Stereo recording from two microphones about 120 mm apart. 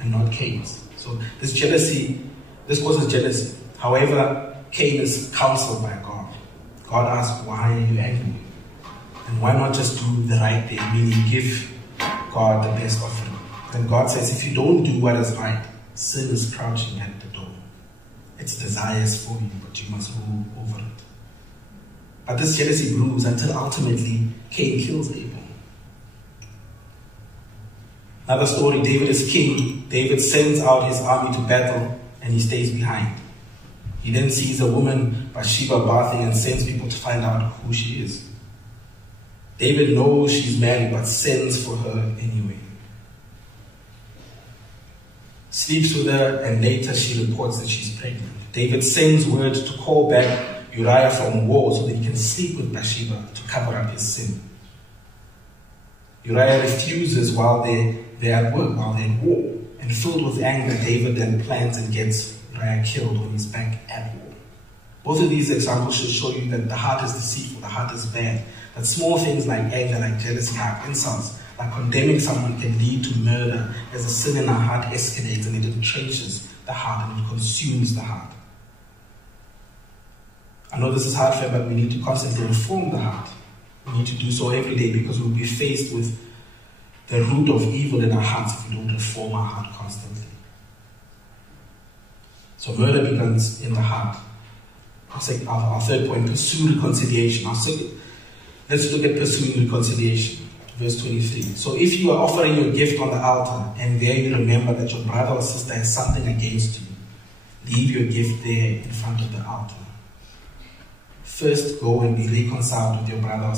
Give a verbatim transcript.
and not Cain's. So this jealousy, this causes jealousy. However, Cain is counseled by God. God asks, why are you angry? And why not just do the right thing, meaning give God the best offering? And God says, if you don't do what is right, sin is crouching at the door. Its desires for you, but you must rule over it. But this jealousy brews until ultimately Cain kills Abel. Another story, David is king. David sends out his army to battle and he stays behind. He then sees a woman, Bathsheba, bathing and sends people to find out who she is. David knows she's married but sends for her anyway. Sleeps with her and later she reports that she's pregnant. David sends word to call back Uriah from war so that he can sleep with Bathsheba to cover up his sin. Uriah refuses while they, they're at work, while they're at war. And filled with anger, David then plans and gets Uriah killed when he's back at war. Both of these examples should show you that the heart is deceitful, the heart is bad. That small things like anger, like jealousy, like insults, like condemning someone can lead to murder as the sin in our heart escalates and it entrenches the heart and it consumes the heart. I know this is hard for but we need to constantly reform the heart. We need to do so every day because we'll be faced with the root of evil in our hearts if we don't reform our heart constantly. So murder begins in the heart. Our, our third point, pursue reconciliation. Our second, let's look at pursuing reconciliation. Verse twenty-three. So if you are offering your gift on the altar and there you remember that your brother or sister has something against you, leave your gift there in front of the altar. First, go and be reconciled with your brother or sister.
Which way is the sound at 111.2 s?
20° left (ahead or behind).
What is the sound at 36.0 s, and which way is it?
A man's voice, 20° left (ahead or behind).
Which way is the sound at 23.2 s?
20° left (ahead or behind).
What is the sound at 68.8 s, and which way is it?
A man's voice, 20° left (ahead or behind).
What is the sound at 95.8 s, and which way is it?
A man's voice, 20° left (ahead or behind).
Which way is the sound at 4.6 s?
20° left (ahead or behind).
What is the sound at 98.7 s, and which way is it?
A man's voice, 20° left (ahead or behind).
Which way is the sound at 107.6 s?
20° left (ahead or behind).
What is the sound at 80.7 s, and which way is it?
A man's voice, 20° left (ahead or behind).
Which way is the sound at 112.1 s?
20° left (ahead or behind).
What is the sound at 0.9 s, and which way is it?
A man's voice, 20° left (ahead or behind).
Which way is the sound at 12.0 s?
Centre (ahead or behind).